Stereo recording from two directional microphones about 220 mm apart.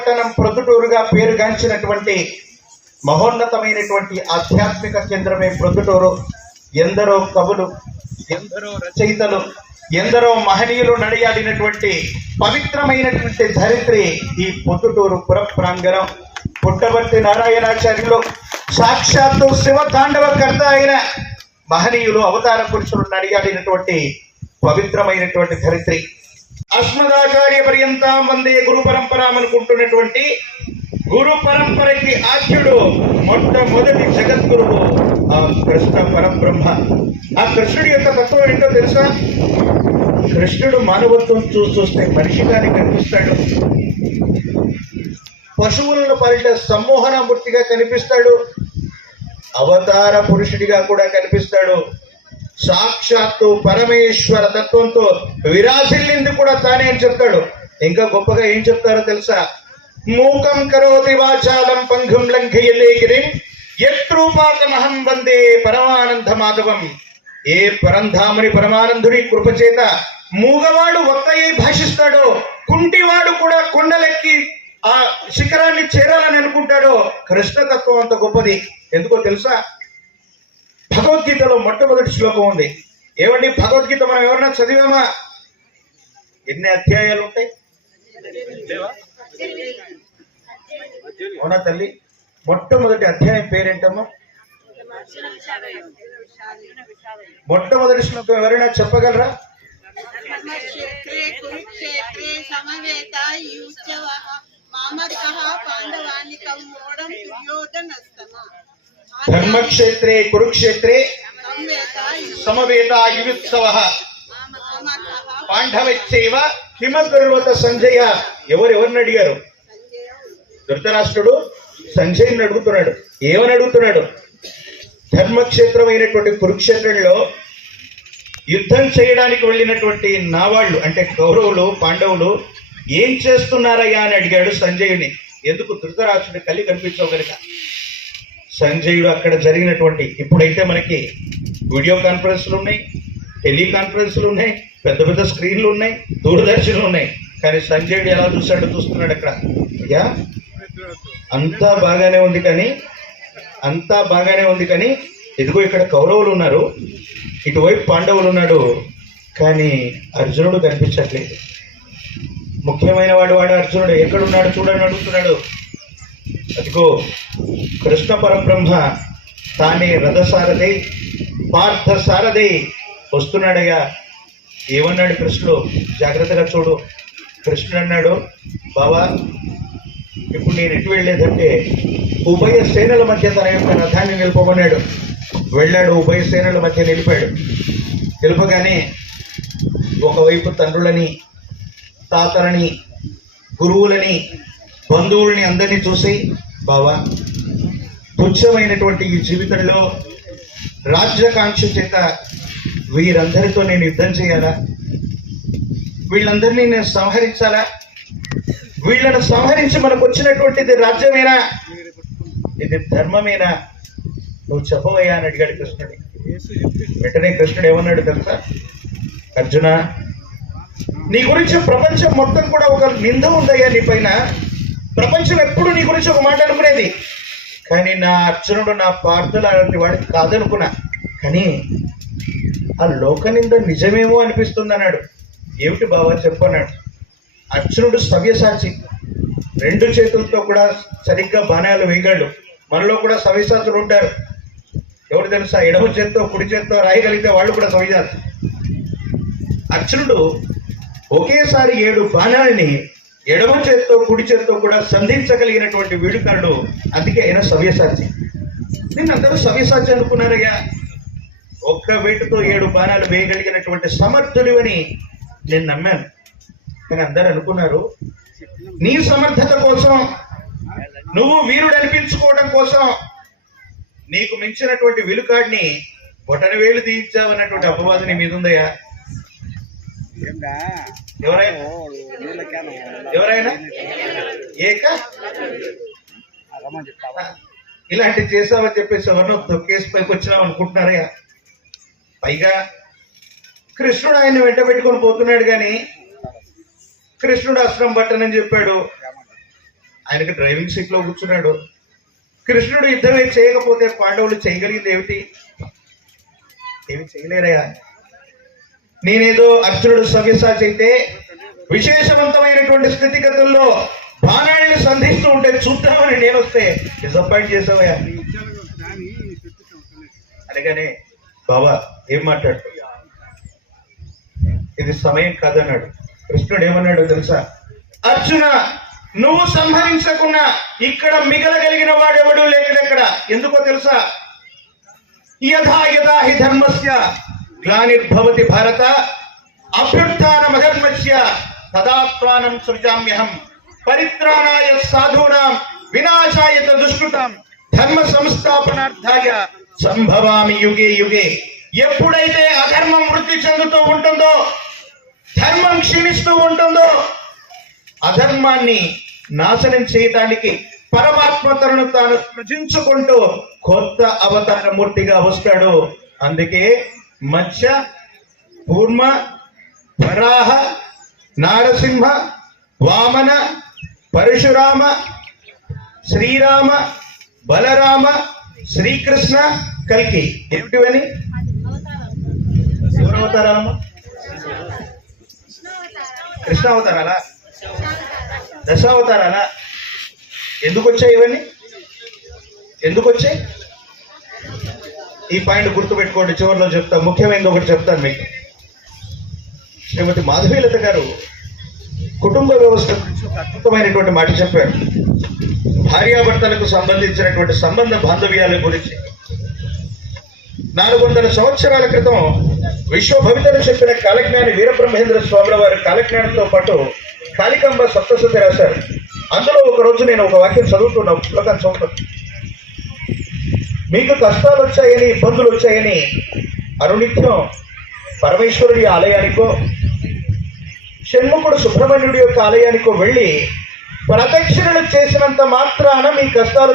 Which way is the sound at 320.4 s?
45° right (ahead or behind).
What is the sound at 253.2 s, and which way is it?
A man's voice, 45° right (ahead or behind).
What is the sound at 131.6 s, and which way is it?
A man's voice, 40° right (ahead or behind).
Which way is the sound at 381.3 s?
50° right (ahead or behind).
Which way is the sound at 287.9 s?
45° right (ahead or behind).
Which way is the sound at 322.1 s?
45° right (ahead or behind).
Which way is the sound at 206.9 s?
45° right (ahead or behind).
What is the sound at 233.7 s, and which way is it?
A man's voice, 45° right (ahead or behind).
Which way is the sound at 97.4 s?
45° right (ahead or behind).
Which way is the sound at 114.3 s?
50° right (ahead or behind).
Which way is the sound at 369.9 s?
45° right (ahead or behind).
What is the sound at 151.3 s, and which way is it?
A man's voice, 40° right (ahead or behind).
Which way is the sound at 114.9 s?
25° right (ahead or behind).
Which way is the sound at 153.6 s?
40° right (ahead or behind).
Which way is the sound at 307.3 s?
40° right (ahead or behind).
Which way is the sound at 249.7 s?
45° right (ahead or behind).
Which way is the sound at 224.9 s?
45° right (ahead or behind).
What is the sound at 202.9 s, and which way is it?
A man's voice, 45° right (ahead or behind).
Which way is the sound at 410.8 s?
50° right (ahead or behind).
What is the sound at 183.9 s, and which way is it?
A man's voice, 45° right (ahead or behind).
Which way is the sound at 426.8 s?
25° right (ahead or behind).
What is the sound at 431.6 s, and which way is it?
A man's voice, 25° right (ahead or behind).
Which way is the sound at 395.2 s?
50° right (ahead or behind).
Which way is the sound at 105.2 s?
20° right (ahead or behind).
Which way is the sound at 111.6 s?
25° right (ahead or behind).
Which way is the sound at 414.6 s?
30° right (ahead or behind).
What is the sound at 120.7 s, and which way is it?
A man's voice, 45° right (ahead or behind).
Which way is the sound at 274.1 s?
45° right (ahead or behind).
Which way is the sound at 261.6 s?
45° right (ahead or behind).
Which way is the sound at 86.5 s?
45° right (ahead or behind).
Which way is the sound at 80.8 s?
45° right (ahead or behind).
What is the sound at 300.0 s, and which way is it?
A man's voice, 45° right (ahead or behind).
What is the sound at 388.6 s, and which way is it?
A man's voice, 45° right (ahead or behind).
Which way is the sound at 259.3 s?
45° right (ahead or behind).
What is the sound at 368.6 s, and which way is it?
A man's voice, 45° right (ahead or behind).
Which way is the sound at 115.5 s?
45° right (ahead or behind).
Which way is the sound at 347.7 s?
45° right (ahead or behind).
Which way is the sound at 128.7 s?
40° right (ahead or behind).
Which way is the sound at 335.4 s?
45° right (ahead or behind).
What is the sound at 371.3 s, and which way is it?
A man's voice, 45° right (ahead or behind).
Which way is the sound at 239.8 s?
45° right (ahead or behind).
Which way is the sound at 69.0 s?
45° right (ahead or behind).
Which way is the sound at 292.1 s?
45° right (ahead or behind).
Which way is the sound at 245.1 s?
45° right (ahead or behind).